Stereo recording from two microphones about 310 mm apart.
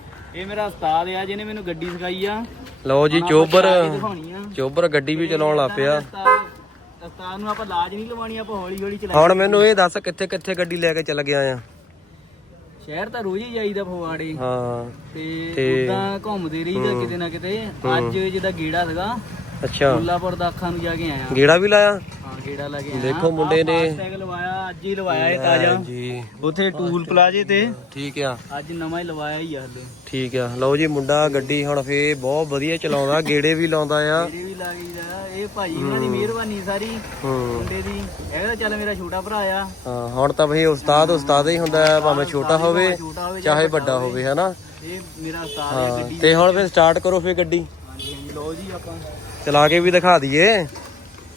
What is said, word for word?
ਇਹ ਮੇਰਾ ਉਸਤਾਦ ਆ ਜਿਹਨੇ ਮੈਨੂੰ ਗੱਡੀ ਸਿਖਾਈ ਆ। ਲਓ ਜੀ ਚੋਬਰ ਚੋਬਰ ਗੱਡੀ ਵੀ ਚਲਾਉਣ ਲੱਗ ਪਿਆ। ਉਸਤਾਦ ਨੂੰ ਆਪਾਂ ਲਾਜ ਨਹੀਂ ਲਵਾਣੀ, ਆਪਾਂ ਹੌਲੀ ਹੌਲੀ ਚਲਾ। ਹੁਣ ਮੈਨੂੰ ਇਹ ਦੱਸ ਕਿੱਥੇ ਕਿੱਥੇ ਗੱਡੀ ਲੈ ਕੇ ਚੱਲ ਗਿਆ ਆ? ਸ਼ਹਿਰ ਤਾਂ ਰੋਜ਼ ਹੀ ਜਾਈਦਾ ਫਗਵਾੜੇ। ਹਾਂ ਤੇ ਉਦਾਂ ਘੁੰਮਦੇ ਰਹੀਦਾ ਕਿਤੇ ਨਾ ਕਿਤੇ। ਅੱਜ ਜਿਹਦਾ ਗੇੜਾ ਸੀਗਾ ਅੱਛਾ ਮੁੱਲਾਪੁਰ ਦਾ ਅੱਖਾਂ ਨੂੰ ਜਾ ਕੇ ਆਇਆ। ਗੇੜਾ ਵੀ ਲਾਇਆ? ਹਾਂ ਗੇੜਾ ਲਾ ਕੇ ਆਇਆ। ਦੇਖੋ ਮੁੰਡੇ ਨੇ ਸਾਈਕਲ ਲਵਾਇਆ, ਅੱਜ ਹੀ ਲਵਾਇਆ ਇਹ ਤਾਜ਼ਾ ਜੀ ਉੱਥੇ ਟੂਲ ਪਲਾਜ਼ੇ ਤੇ। ਠੀਕ ਆ, ਅੱਜ ਨਵਾਂ ਹੀ ਲਵਾਇਆ ਹੀ ਆ ਹਲੇ। ਠੀਕ ਆ। ਲਓ ਜੀ ਮੁੰਡਾ ਗੱਡੀ ਹੁਣ ਫੇਰ ਬਹੁਤ ਵਧੀਆ ਚਲਾਉਂਦਾ, ਗੇੜੇ ਵੀ ਲਾਉਂਦਾ ਆ। ਗੇੜੇ ਵੀ ਲਾ ਗਈਦਾ। ਇਹ ਭਾਜੀ ਉਹਨਾਂ ਦੀ ਮਿਹਰਬਾਨੀ ਸਾਰੀ ਮੁੰਡੇ ਦੀ। ਇਹ ਤਾਂ ਚੱਲ ਮੇਰਾ ਛੋਟਾ ਭਰਾ ਆ। ਹਾਂ ਹੁਣ ਤਾਂ ਬਈ ਉਸਤਾਦ ਉਸਤਾਦ ਹੀ ਹੁੰਦਾ, ਭਾਵੇਂ ਛੋਟਾ ਹੋਵੇ ਚਾਹੇ ਵੱਡਾ ਹੋਵੇ ਹਨਾ। ਇਹ ਮੇਰਾ ਉਸਤਾਦ ਹੈ ਗੱਡੀ। ਤੇ ਹੁਣ ਫੇਰ ਸਟਾਰਟ ਕਰੋ ਫੇਰ ਗੱਡੀ। ਹਾਂਜੀ ਹਾਂਜੀ ਲਓ ਜੀ ਆਪਾਂ ਚਲਾ ਕੇ ਵੀ ਦਿਖਾ ਦਈਏ।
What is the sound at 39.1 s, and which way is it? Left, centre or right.
Speech, left.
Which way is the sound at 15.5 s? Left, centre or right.
Centre.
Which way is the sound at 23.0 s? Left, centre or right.
Centre.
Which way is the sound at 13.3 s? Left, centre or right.
Centre.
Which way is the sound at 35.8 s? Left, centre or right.
Centre.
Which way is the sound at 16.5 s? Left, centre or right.
Left.